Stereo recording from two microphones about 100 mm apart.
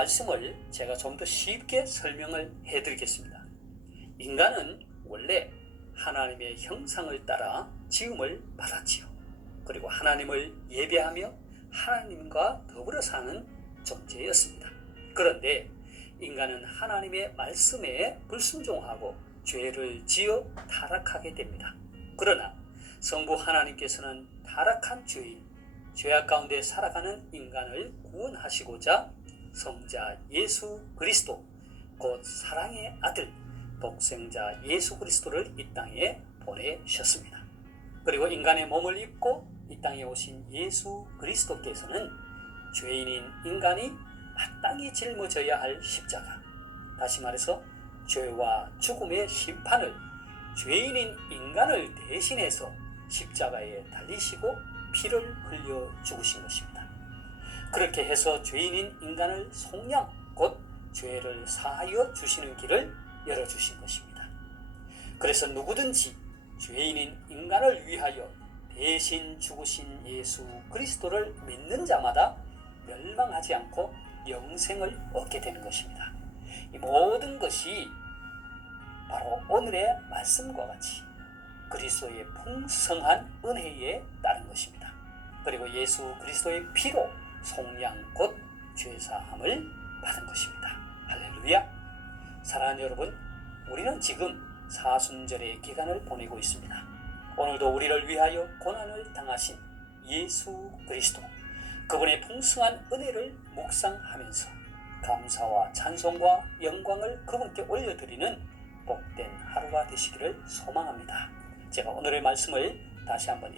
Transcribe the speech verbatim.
말씀을 제가 좀 더 쉽게 설명을 해드리겠습니다. 인간은 원래 하나님의 형상을 따라 지음을 받았지요. 그리고 하나님을 예배하며 하나님과 더불어 사는 존재였습니다. 그런데 인간은 하나님의 말씀에 불순종하고 죄를 지어 타락하게 됩니다. 그러나 성부 하나님께서는 타락한 죄인, 죄악 가운데 살아가는 인간을 구원하시고자 성자 예수 그리스도, 곧 사랑의 아들 독생자 예수 그리스도를 이 땅에 보내셨습니다. 그리고 인간의 몸을 입고 이 땅에 오신 예수 그리스도께서는 죄인인 인간이 마땅히 짊어져야 할 십자가, 다시 말해서 죄와 죽음의 심판을 죄인인 인간을 대신해서 십자가에 달리시고 피를 흘려 죽으신 것입니다. 그렇게 해서 죄인인 인간을 속량, 곧 죄를 사하여 주시는 길을 열어주신 것입니다. 그래서 누구든지 죄인인 인간을 위하여 대신 죽으신 예수 그리스도를 믿는 자마다 멸망하지 않고 영생을 얻게 되는 것입니다. 이 모든 것이 바로 오늘의 말씀과 같이 그리스도의 풍성한 은혜에 따른 것입니다. 그리고 예수 그리스도의 피로 속량 곧 죄사함을 받은 것입니다. 할렐루야. 사랑하는 여러분, 우리는 지금 사순절의 기간을 보내고 있습니다. 오늘도 우리를 위하여 고난을 당하신 예수 그리스도, 그분의 풍성한 은혜를 묵상하면서 감사와 찬송과 영광을 그분께 올려드리는 복된 하루가 되시기를 소망합니다. 제가 오늘의 말씀을 다시 한번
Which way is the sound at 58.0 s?
20° right (ahead or behind).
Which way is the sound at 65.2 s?
35° right (ahead or behind).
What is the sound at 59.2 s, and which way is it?
Speech, 40° left (ahead or behind).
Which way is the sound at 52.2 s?
25° right (ahead or behind).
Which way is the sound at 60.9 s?
35° right (ahead or behind).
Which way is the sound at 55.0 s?
30° right (ahead or behind).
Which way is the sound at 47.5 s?
20° right (ahead or behind).